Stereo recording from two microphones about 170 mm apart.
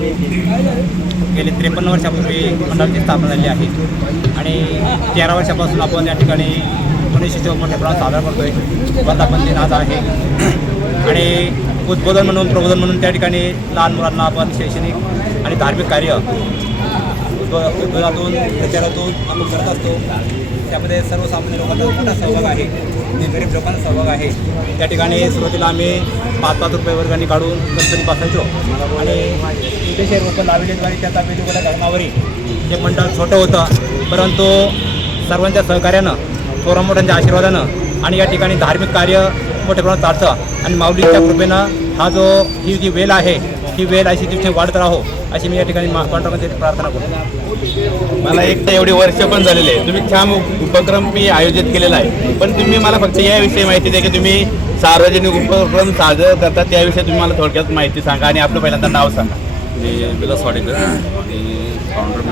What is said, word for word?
गेले त्रेपन्न वर्षापूर्वी मंडळाची स्थापना झाली आहे आणि तेरा वर्षापासून आपण या ठिकाणी गणेश उत्सव मोठ्या प्रमाणात साजरा करतो आहे. वर्धापन दिन आज आहे आणि उद्बोधन म्हणून प्रबोधन म्हणून त्या ठिकाणी लहान मुलांना आपण शैक्षणिक आणि धार्मिक कार्य उद्बोधनातून विचारातून आपण करत असतो. त्यामध्ये सर्वसामान्य लोकांचा मोठा सहभाग आहे, गरीब लोकांचा सहभाग आहे. त्या ठिकाणी सुरुवातीला आम्ही पाच पाच रुपये वर्गाने काढून गणपती बसायचो आणि उद्देश रोपण लावलेद्वारे त्याचा वेगवेगळ्या कारणावरील जे मंडळ छोटं होतं, परंतु सर्वांच्या सहकार्यानं, थोरा मोठ्यांच्या आशीर्वादानं आणि या ठिकाणी धार्मिक कार्य मोठ्या प्रमाणात चालतं आणि माऊलीच्या कृपेनं हा जो ही जी वेल आहे ही वेल अशी तिथे वाढत राहो अशी मी या ठिकाणी पांडुरंगाची प्रार्थना करतो. मला एक तर एवढी वर्ष पण झालेली आहे. तुम्ही छान उपक्रम मी आयोजित केलेला आहे, पण तुम्ही मला फक्त याविषयी माहिती द्या की तुम्ही सार्वजनिक उपक्रम साजरा करता त्याविषयी तुम्ही मला थोडक्यात माहिती सांगा आणि आपलं पहिल्यांदा नाव सांगा. मी विलास वाडेकर आणि फाउंडर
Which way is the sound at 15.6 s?
Centre (ahead or behind).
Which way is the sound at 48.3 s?
10° left (ahead or behind).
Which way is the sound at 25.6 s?
30° left (ahead or behind).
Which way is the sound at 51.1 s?
10° left (ahead or behind).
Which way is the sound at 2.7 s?
Centre (ahead or behind).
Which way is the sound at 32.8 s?
10° right (ahead or behind).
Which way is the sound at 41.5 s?
Centre (ahead or behind).